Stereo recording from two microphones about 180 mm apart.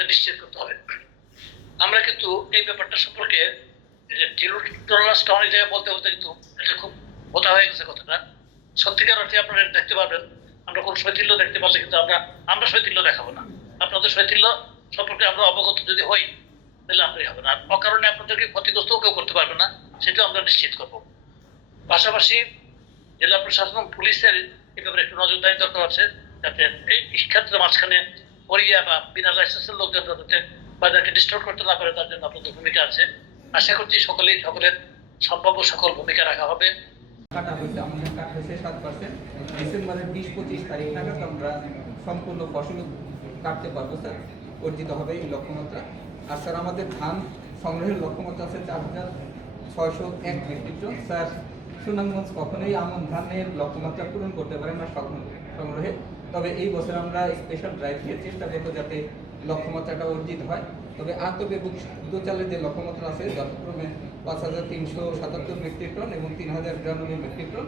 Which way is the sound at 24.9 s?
65° left (ahead or behind).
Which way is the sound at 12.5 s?
65° left (ahead or behind).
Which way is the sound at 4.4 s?
65° left (ahead or behind).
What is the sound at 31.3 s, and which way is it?
Speech, 50° left (ahead or behind).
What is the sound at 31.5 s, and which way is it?
A man's voice, 65° left (ahead or behind).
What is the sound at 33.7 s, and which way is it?
A man's voice, 70° left (ahead or behind).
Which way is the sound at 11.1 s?
50° left (ahead or behind).